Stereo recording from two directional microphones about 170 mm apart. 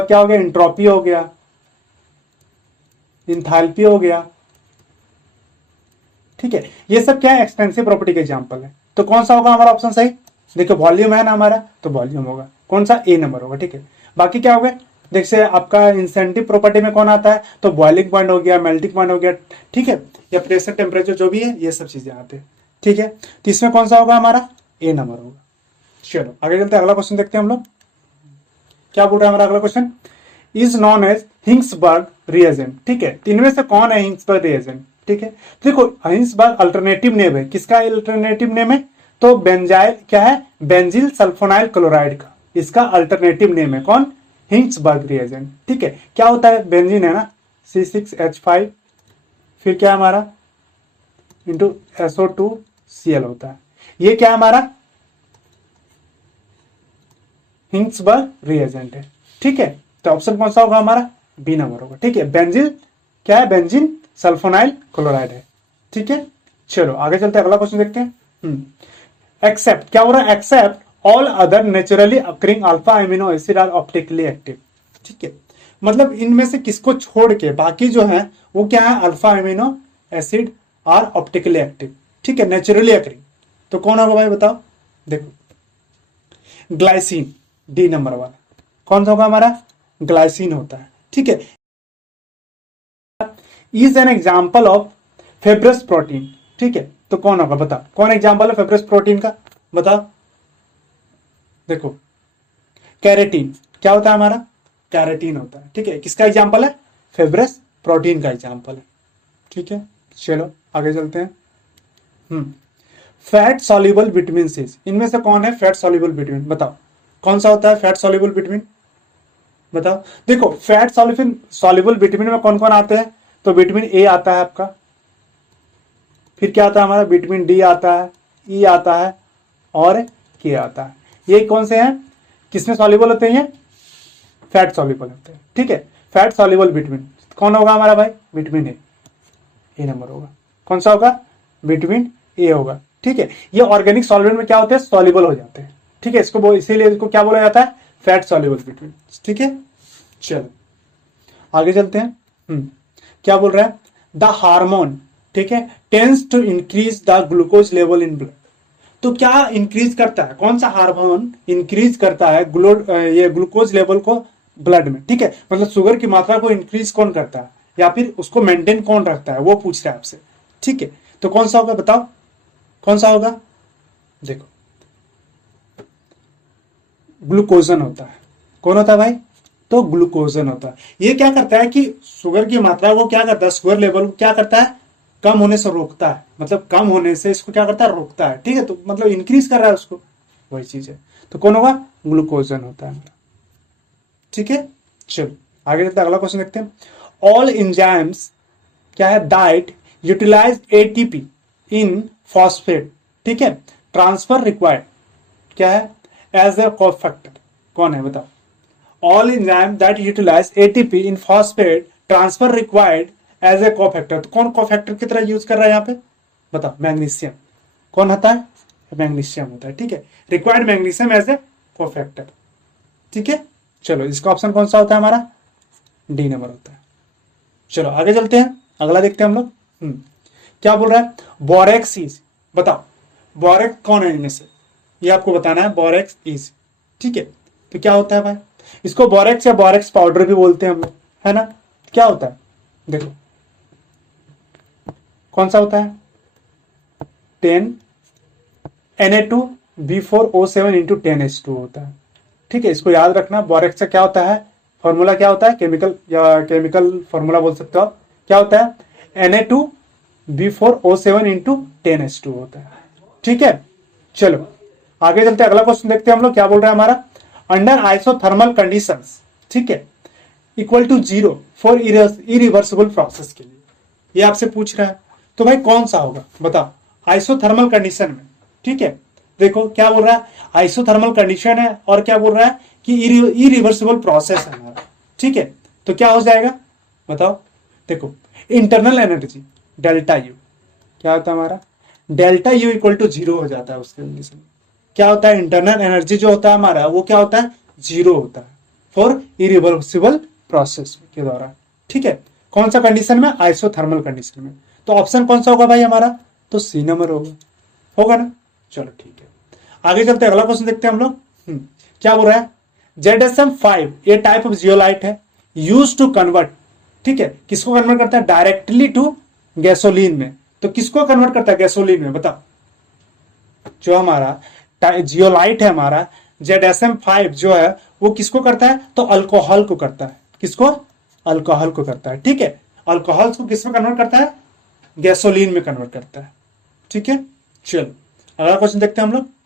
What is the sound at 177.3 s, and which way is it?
Speech, 20° right (ahead or behind).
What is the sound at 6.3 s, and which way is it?
Speech, 25° right (ahead or behind).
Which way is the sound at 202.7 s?
35° right (ahead or behind).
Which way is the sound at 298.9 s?
40° right (ahead or behind).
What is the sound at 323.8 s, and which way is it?
Speech, 35° right (ahead or behind).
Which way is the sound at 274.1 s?
45° right (ahead or behind).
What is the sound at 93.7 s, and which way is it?
Speech, 20° right (ahead or behind).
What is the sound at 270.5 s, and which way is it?
Speech, 25° right (ahead or behind).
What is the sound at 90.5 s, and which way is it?
Speech, 35° right (ahead or behind).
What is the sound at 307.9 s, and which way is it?
A man's voice, 45° right (ahead or behind).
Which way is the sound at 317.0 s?
40° right (ahead or behind).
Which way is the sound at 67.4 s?
25° right (ahead or behind).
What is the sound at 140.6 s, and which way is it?
Speech, 15° right (ahead or behind).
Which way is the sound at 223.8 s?
30° right (ahead or behind).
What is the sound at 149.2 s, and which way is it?
Speech, 45° right (ahead or behind).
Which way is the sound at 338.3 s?
40° right (ahead or behind).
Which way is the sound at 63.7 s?
20° right (ahead or behind).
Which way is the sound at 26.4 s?
35° right (ahead or behind).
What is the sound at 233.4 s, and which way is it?
Speech, 50° right (ahead or behind).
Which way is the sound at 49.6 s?
20° right (ahead or behind).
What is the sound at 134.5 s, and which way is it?
Speech, 15° right (ahead or behind).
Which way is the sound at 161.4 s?
35° right (ahead or behind).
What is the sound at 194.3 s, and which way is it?
Speech, 45° right (ahead or behind).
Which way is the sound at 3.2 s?
30° right (ahead or behind).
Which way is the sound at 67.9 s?
25° right (ahead or behind).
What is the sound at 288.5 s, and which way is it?
Speech, 30° right (ahead or behind).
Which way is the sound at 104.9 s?
50° right (ahead or behind).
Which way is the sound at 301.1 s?
35° right (ahead or behind).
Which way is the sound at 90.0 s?
30° right (ahead or behind).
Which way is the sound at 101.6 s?
35° right (ahead or behind).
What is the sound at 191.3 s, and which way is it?
Speech, 25° right (ahead or behind).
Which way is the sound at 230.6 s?
30° right (ahead or behind).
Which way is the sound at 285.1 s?
45° right (ahead or behind).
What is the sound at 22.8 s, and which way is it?
Speech, 25° right (ahead or behind).